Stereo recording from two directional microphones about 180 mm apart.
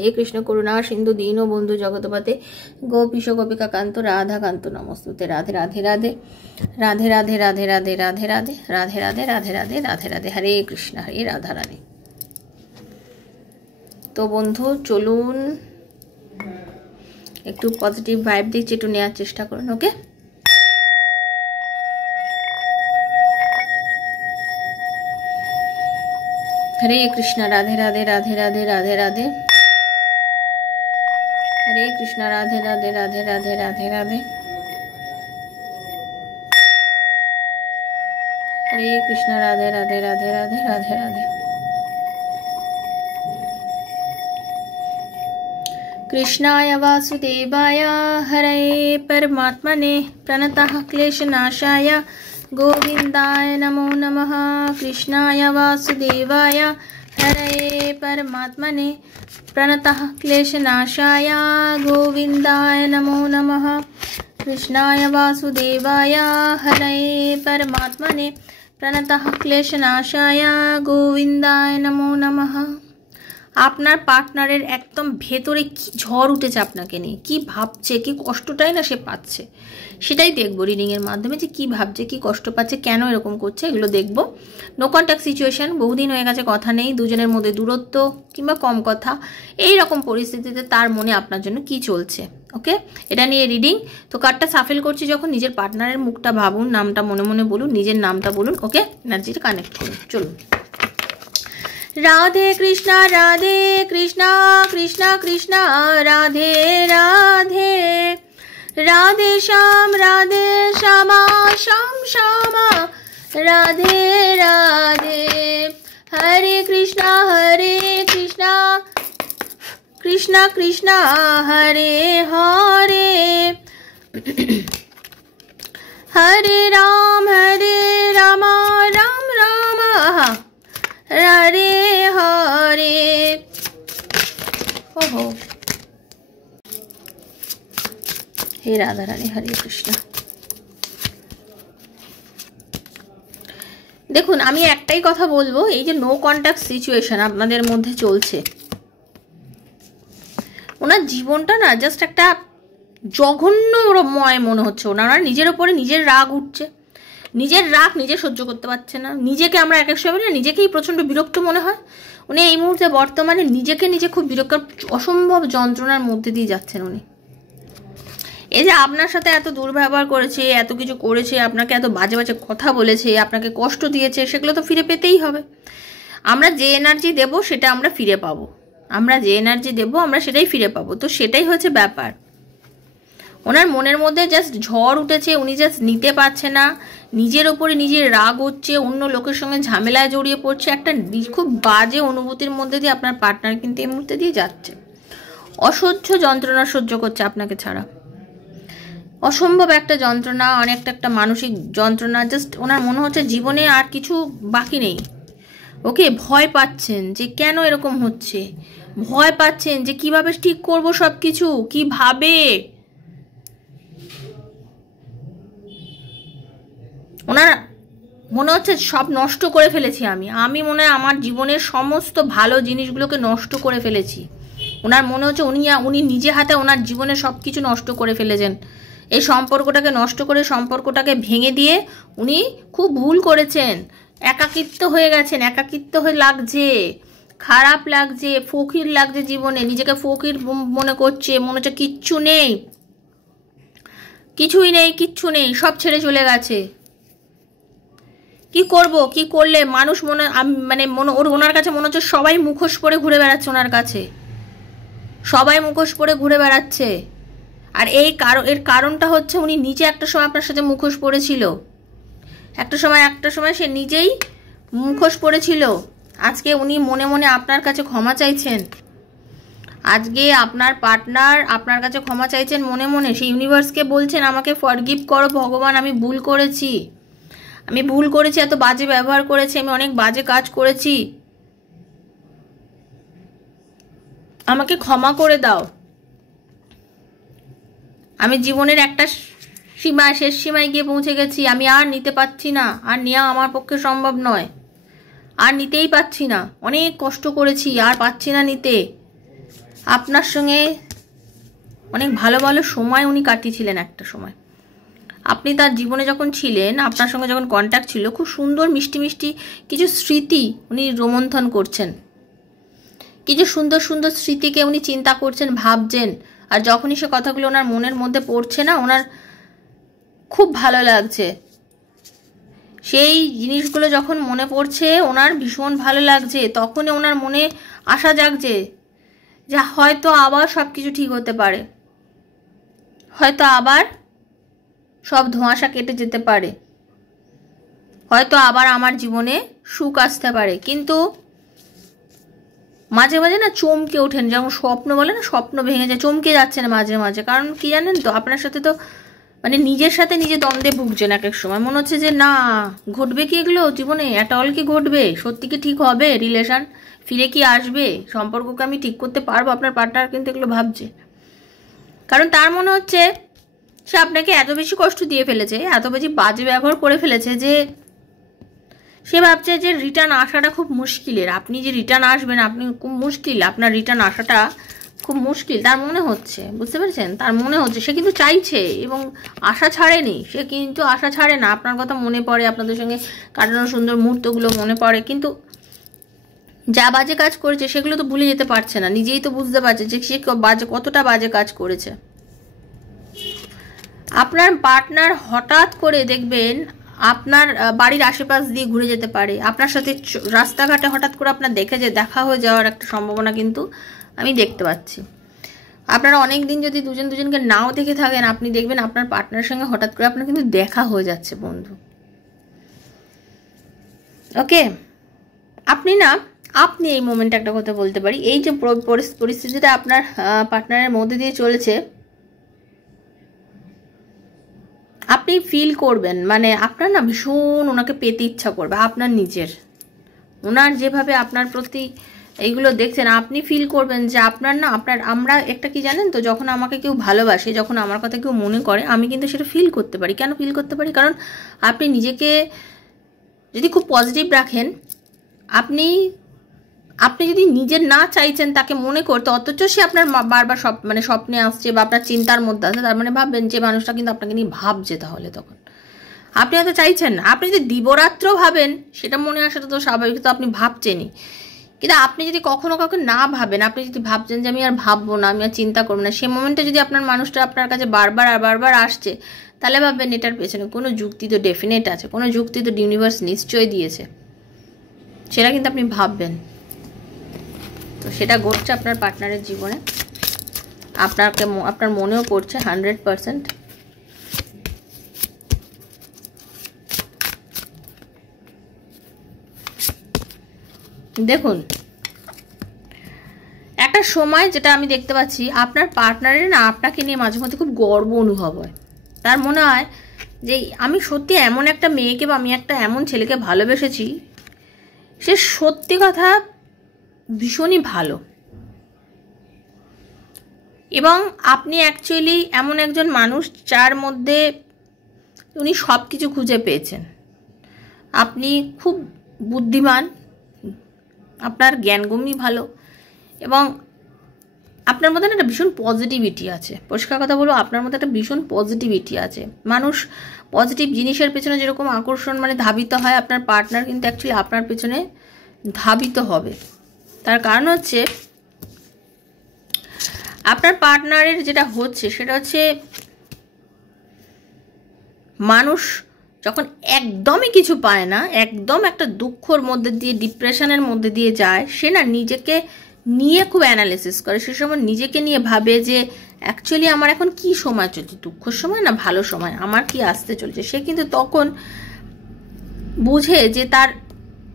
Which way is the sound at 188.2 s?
10° right (ahead or behind).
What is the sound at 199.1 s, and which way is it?
A woman's voice, 15° right (ahead or behind).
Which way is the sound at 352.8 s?
15° right (ahead or behind).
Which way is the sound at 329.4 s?
15° right (ahead or behind).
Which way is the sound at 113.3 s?
15° right (ahead or behind).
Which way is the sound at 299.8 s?
15° right (ahead or behind).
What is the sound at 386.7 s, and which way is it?
A woman's voice, 15° right (ahead or behind).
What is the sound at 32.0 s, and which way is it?
Speech, 15° right (ahead or behind).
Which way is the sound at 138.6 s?
10° right (ahead or behind).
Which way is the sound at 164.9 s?
20° right (ahead or behind).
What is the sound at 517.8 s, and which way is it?
A woman's voice, 15° right (ahead or behind).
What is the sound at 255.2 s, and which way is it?
A woman's voice, 15° right (ahead or behind).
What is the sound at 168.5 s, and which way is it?
A woman's voice, 15° right (ahead or behind).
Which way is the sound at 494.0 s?
15° right (ahead or behind).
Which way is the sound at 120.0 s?
15° right (ahead or behind).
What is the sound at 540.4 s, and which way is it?
Speech, 10° right (ahead or behind).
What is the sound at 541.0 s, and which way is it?
A woman's voice, 15° right (ahead or behind).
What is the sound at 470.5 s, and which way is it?
Speech, 15° right (ahead or behind).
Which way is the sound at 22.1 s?
5° left (ahead or behind).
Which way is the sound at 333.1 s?
15° right (ahead or behind).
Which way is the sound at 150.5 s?
15° right (ahead or behind).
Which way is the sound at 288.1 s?
15° right (ahead or behind).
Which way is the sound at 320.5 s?
15° right (ahead or behind).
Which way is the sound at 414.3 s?
15° right (ahead or behind).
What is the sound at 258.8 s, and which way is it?
A woman's voice, 15° right (ahead or behind).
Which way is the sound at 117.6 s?
20° right (ahead or behind).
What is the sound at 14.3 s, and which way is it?
Speech, 15° right (ahead or behind).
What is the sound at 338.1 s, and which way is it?
Speech, 15° right (ahead or behind).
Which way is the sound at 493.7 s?
15° right (ahead or behind).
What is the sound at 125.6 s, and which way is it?
Female singing, 15° right (ahead or behind).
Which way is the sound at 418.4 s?
15° right (ahead or behind).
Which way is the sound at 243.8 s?
10° right (ahead or behind).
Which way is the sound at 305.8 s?
15° right (ahead or behind).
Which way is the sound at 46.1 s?
15° right (ahead or behind).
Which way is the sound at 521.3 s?
10° right (ahead or behind).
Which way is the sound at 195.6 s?
15° right (ahead or behind).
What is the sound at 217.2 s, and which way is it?
A woman's voice, 15° right (ahead or behind).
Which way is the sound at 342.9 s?
15° right (ahead or behind).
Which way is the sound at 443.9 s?
15° right (ahead or behind).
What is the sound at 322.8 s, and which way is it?
Speech, 15° right (ahead or behind).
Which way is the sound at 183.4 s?
15° right (ahead or behind).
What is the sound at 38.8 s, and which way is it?
Speech, 10° right (ahead or behind).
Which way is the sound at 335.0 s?
15° right (ahead or behind).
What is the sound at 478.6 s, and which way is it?
Speech, 15° right (ahead or behind).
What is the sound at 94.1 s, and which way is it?
Music, 15° right (ahead or behind).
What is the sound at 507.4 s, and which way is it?
A woman's voice, 15° right (ahead or behind).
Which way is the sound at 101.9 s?
15° right (ahead or behind).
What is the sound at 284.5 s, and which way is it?
A woman's voice, 10° right (ahead or behind).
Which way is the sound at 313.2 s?
20° right (ahead or behind).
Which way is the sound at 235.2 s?
15° right (ahead or behind).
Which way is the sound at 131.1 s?
10° right (ahead or behind).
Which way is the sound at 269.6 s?
15° right (ahead or behind).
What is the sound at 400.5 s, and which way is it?
A woman's voice, 15° right (ahead or behind).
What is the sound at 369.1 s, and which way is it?
Speech, 10° right (ahead or behind).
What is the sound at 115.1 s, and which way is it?
Child singing, 20° right (ahead or behind).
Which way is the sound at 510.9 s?
10° right (ahead or behind).